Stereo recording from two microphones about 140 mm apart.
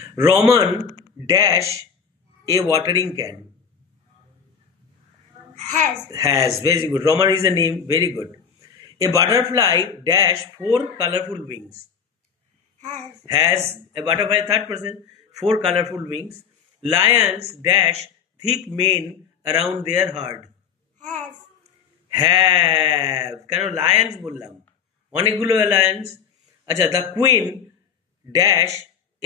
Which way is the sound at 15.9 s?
35° right (ahead or behind).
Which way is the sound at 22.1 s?
20° right (ahead or behind).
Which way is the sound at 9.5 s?
25° right (ahead or behind).